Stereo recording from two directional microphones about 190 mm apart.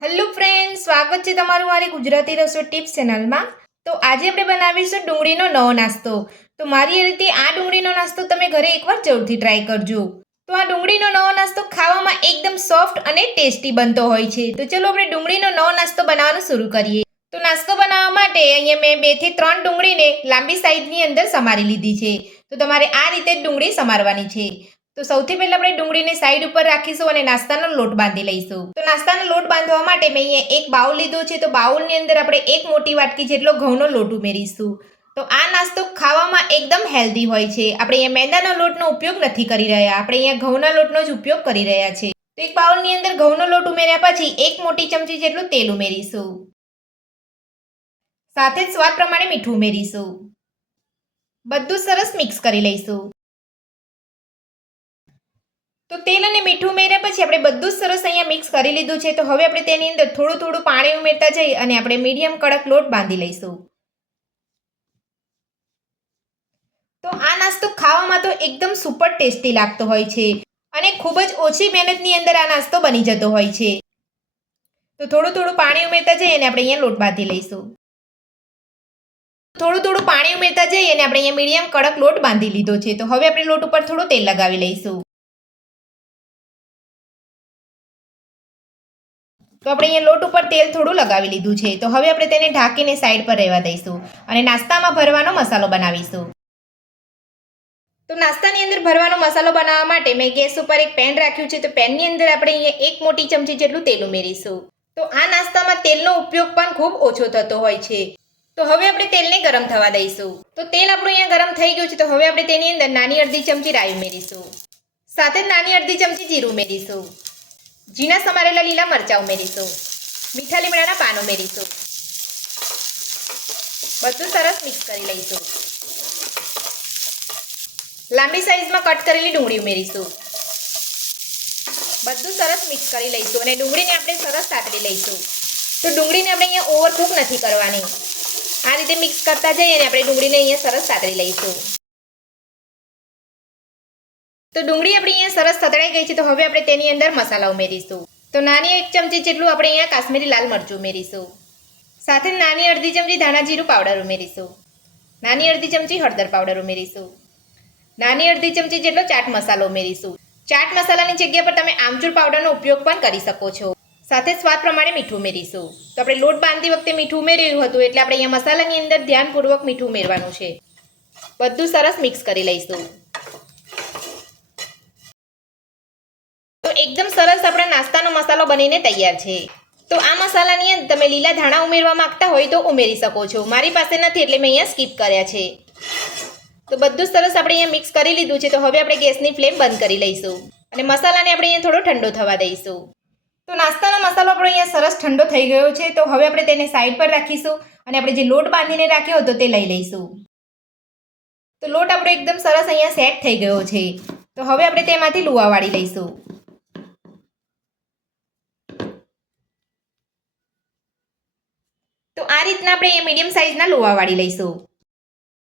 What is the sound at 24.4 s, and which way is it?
A woman's voice, 5° left (ahead or behind).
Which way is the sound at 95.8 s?
Centre (ahead or behind).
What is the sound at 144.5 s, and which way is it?
A woman's voice, 50° left (ahead or behind).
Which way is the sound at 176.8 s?
45° left (ahead or behind).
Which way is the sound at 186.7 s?
45° left (ahead or behind).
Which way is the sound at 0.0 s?
10° right (ahead or behind).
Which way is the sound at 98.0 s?
55° left (ahead or behind).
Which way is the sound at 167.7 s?
50° left (ahead or behind).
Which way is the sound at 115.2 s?
55° left (ahead or behind).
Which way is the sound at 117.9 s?
55° left (ahead or behind).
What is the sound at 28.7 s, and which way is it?
A woman's voice, 10° right (ahead or behind).